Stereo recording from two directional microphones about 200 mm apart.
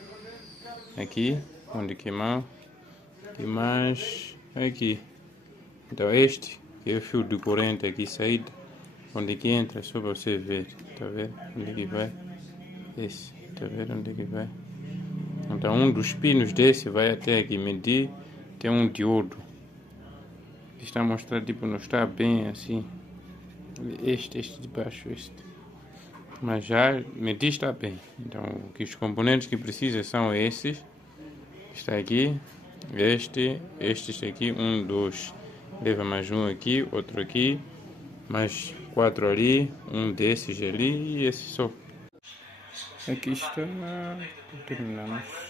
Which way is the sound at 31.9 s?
10° left (ahead or behind).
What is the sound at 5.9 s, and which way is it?
Speech, 20° left (ahead or behind).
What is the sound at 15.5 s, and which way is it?
Speech, 10° left (ahead or behind).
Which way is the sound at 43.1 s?
Centre (ahead or behind).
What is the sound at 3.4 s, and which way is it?
Speech, 15° left (ahead or behind).